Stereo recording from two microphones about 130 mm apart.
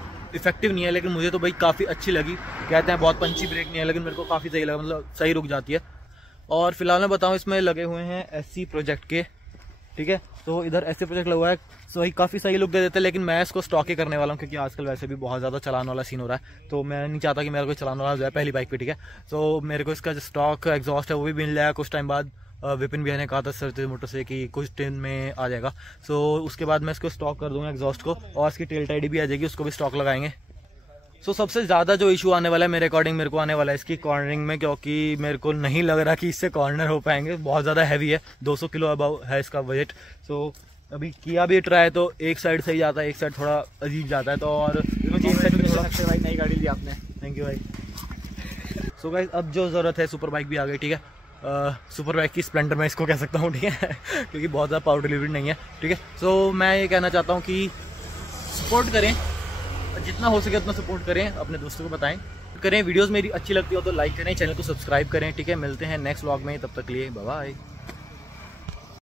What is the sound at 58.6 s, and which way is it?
Vehicle, 35° left (ahead or behind).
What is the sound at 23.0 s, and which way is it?
Speech, centre (ahead or behind).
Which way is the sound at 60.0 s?
Centre (ahead or behind).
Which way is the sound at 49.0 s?
5° right (ahead or behind).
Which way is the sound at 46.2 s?
50° right (ahead or behind).